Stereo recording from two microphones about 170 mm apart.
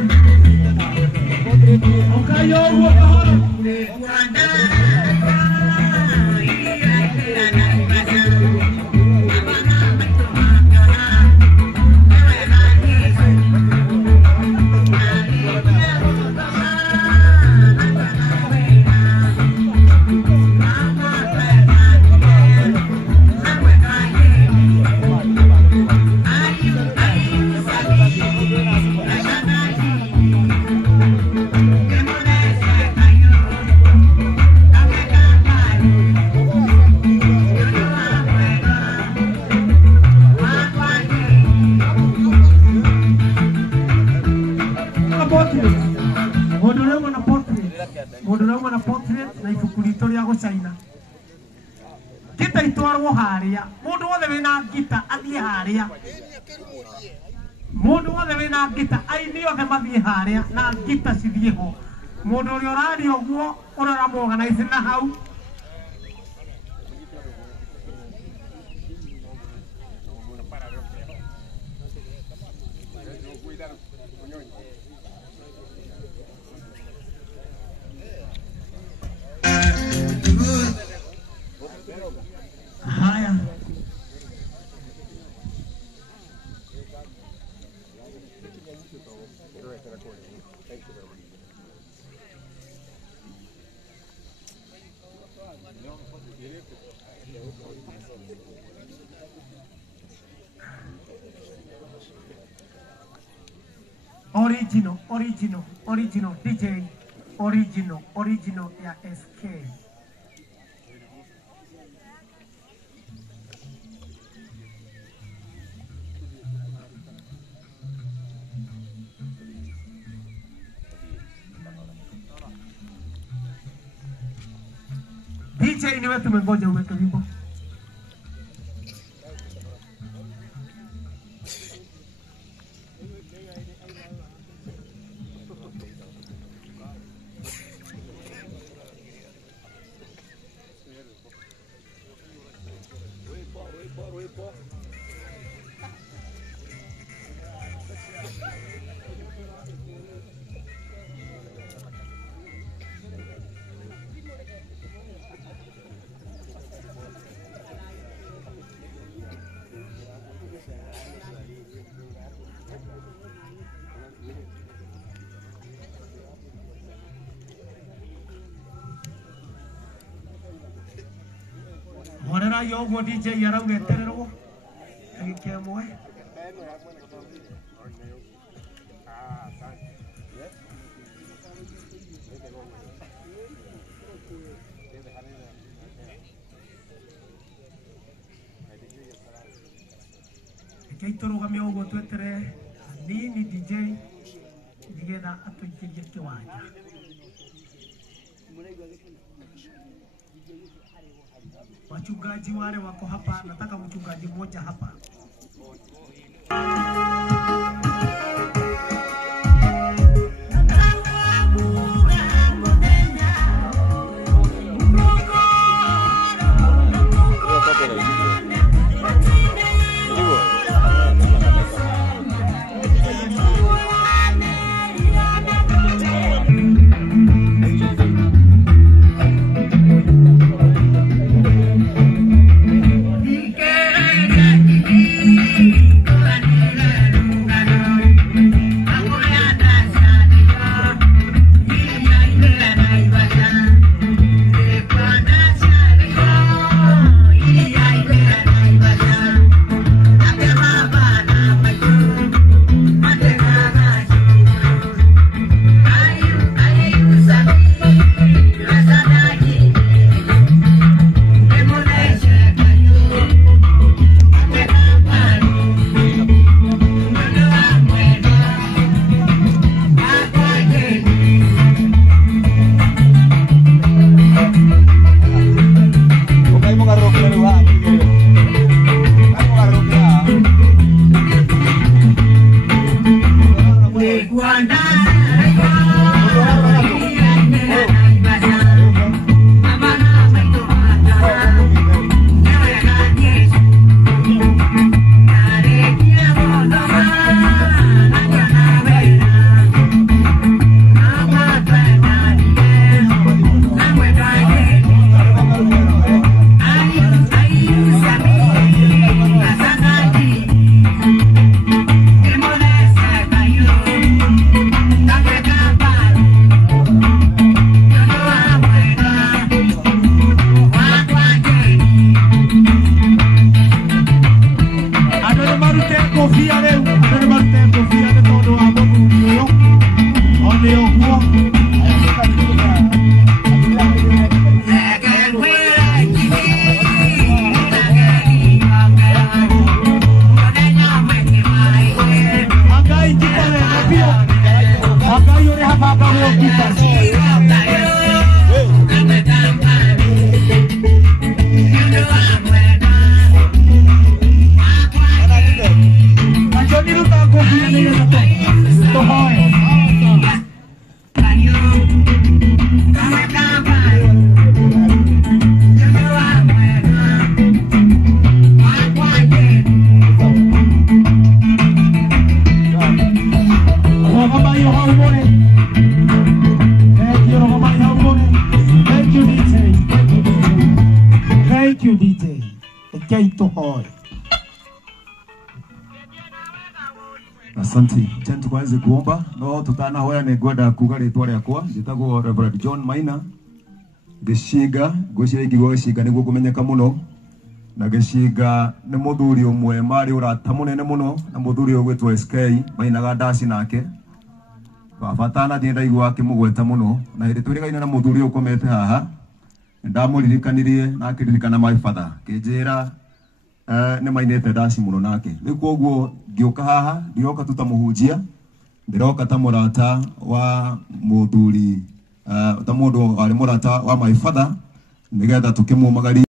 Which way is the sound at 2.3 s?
30° left (ahead or behind).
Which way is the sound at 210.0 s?
45° left (ahead or behind).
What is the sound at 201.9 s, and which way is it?
A man's voice, 30° left (ahead or behind).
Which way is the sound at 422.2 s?
65° right (ahead or behind).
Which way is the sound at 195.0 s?
30° left (ahead or behind).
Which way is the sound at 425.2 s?
80° right.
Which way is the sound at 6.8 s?
35° left (ahead or behind).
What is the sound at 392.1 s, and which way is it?
A man's voice, 35° right (ahead or behind).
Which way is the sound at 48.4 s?
10° left (ahead or behind).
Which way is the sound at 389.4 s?
35° right (ahead or behind).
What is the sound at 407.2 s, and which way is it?
A man's voice, 15° right (ahead or behind).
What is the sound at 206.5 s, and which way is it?
Music, 10° left (ahead or behind).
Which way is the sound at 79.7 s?
50° left (ahead or behind).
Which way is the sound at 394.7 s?
45° right (ahead or behind).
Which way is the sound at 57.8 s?
5° left (ahead or behind).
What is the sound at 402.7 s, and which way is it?
A man's voice, 35° right (ahead or behind).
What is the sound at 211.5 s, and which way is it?
Music, 35° left (ahead or behind).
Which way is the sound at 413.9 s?
25° right (ahead or behind).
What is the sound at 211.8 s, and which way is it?
Music, 50° left (ahead or behind).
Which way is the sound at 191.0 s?
30° left (ahead or behind).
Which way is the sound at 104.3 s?
15° left (ahead or behind).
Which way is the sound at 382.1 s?
35° right (ahead or behind).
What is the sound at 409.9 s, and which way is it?
A man's voice, 20° right (ahead or behind).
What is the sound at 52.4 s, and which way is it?
A man's voice, centre (ahead or behind).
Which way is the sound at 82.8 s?
30° left (ahead or behind).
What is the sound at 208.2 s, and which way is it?
Music, 25° left (ahead or behind).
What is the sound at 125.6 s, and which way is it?
A man's voice, centre (ahead or behind).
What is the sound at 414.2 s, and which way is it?
A man's voice, 40° right (ahead or behind).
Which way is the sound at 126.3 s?
10° left (ahead or behind).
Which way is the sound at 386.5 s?
30° right (ahead or behind).